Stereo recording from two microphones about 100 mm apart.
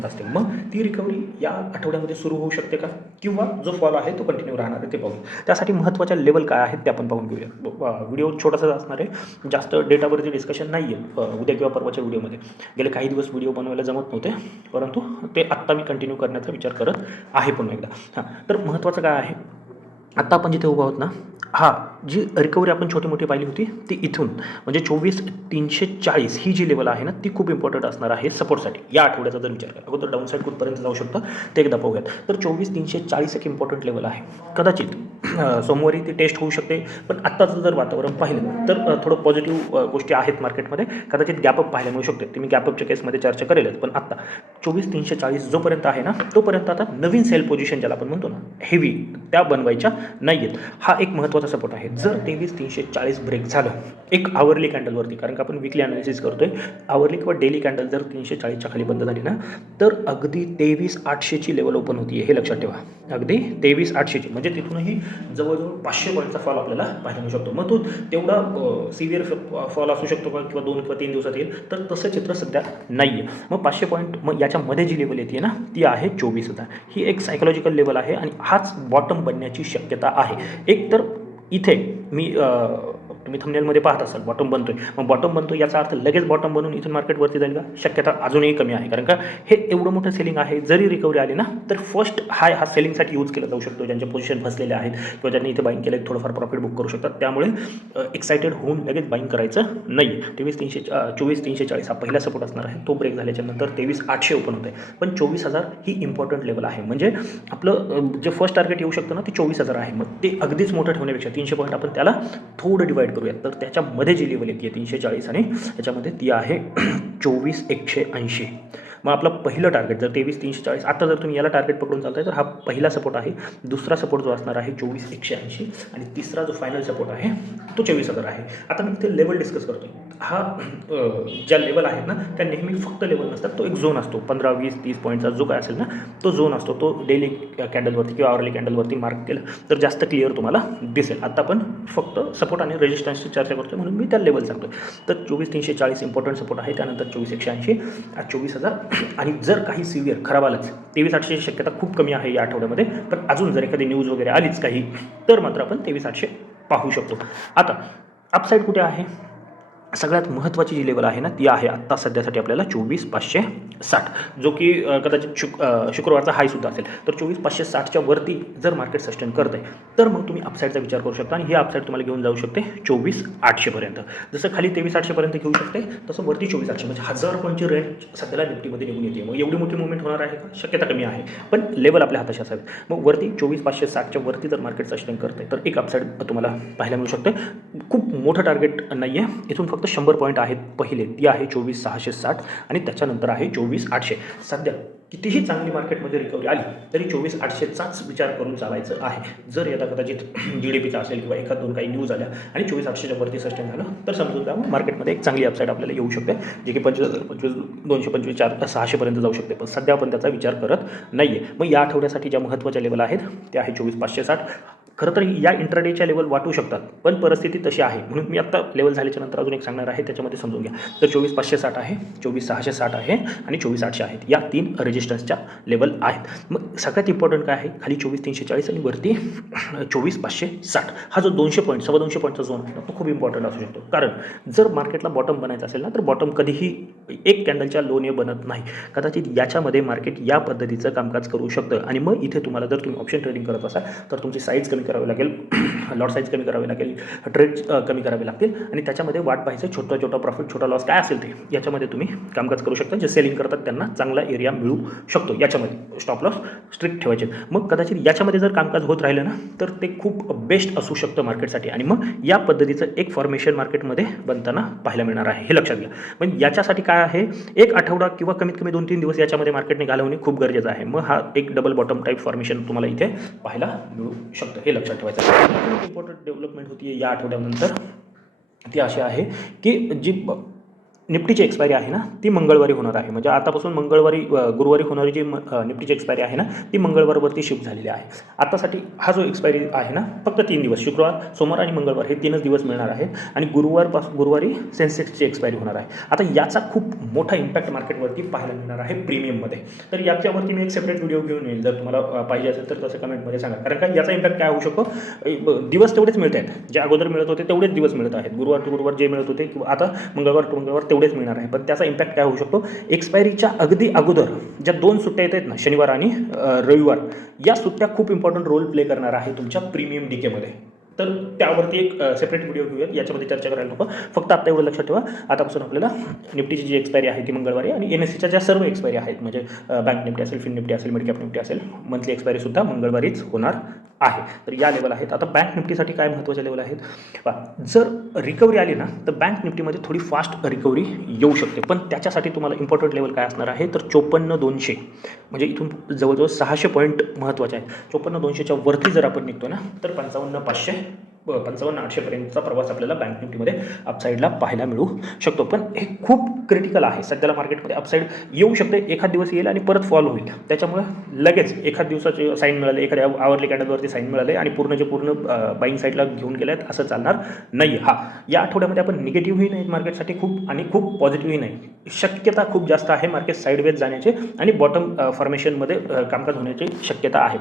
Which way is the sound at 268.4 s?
5° left (ahead or behind).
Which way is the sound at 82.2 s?
15° right (ahead or behind).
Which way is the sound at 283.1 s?
25° right (ahead or behind).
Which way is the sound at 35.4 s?
25° right (ahead or behind).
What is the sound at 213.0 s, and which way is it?
A man's voice, 20° right (ahead or behind).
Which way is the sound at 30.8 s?
25° right (ahead or behind).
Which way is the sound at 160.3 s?
5° right (ahead or behind).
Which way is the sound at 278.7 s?
25° right (ahead or behind).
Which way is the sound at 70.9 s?
20° right (ahead or behind).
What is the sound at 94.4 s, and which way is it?
A man's voice, 20° right (ahead or behind).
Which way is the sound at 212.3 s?
Centre (ahead or behind).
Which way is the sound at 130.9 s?
20° right (ahead or behind).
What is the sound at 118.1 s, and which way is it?
A man's voice, 15° right (ahead or behind).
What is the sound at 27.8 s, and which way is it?
A man's voice, 5° right (ahead or behind).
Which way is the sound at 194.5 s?
25° right (ahead or behind).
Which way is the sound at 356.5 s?
30° right (ahead or behind).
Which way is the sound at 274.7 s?
15° right (ahead or behind).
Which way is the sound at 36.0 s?
10° right (ahead or behind).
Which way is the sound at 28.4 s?
20° right (ahead or behind).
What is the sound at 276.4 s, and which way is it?
A man's voice, 25° right (ahead or behind).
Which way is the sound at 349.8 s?
20° right (ahead or behind).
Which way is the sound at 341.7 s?
Centre (ahead or behind).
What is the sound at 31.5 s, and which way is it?
Speech, 5° right (ahead or behind).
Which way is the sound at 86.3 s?
15° right (ahead or behind).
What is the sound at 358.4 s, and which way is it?
Speech, 20° right (ahead or behind).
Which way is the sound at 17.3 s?
25° right (ahead or behind).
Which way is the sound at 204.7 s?
Centre (ahead or behind).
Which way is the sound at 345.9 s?
25° right (ahead or behind).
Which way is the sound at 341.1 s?
15° left (ahead or behind).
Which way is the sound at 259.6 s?
5° right (ahead or behind).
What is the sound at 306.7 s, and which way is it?
A man's voice, 25° right (ahead or behind).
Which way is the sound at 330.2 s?
20° right (ahead or behind).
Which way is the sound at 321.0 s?
25° right (ahead or behind).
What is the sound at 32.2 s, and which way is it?
A man's voice, 25° right (ahead or behind).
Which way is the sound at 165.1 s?
5° right (ahead or behind).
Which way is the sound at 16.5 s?
5° right (ahead or behind).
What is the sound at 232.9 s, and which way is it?
A man's voice, 25° right (ahead or behind).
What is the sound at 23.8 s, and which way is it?
Speech, 5° right (ahead or behind).